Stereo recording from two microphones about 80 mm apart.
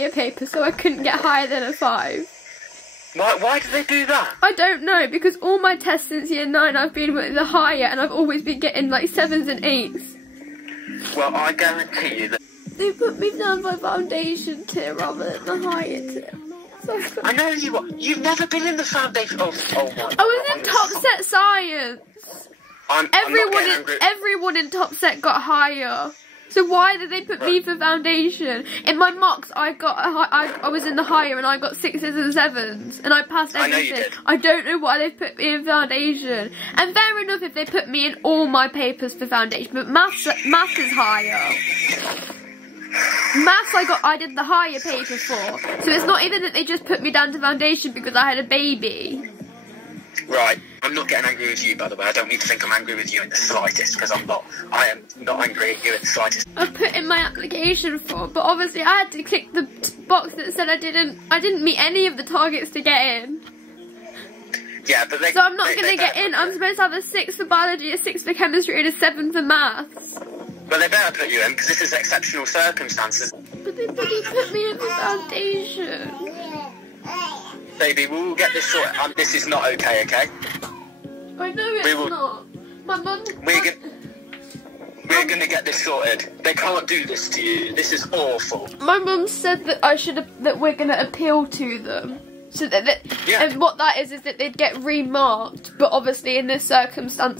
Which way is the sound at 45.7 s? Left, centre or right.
Left.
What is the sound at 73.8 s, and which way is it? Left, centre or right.
A child's voice, centre.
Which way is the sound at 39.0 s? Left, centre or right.
Centre.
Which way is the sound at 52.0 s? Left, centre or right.
Left.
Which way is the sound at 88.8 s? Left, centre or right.
Centre.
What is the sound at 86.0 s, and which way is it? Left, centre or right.
Speech, centre.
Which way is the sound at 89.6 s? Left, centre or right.
Centre.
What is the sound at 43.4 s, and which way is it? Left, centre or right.
A woman's voice, centre.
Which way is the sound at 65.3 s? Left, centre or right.
Centre.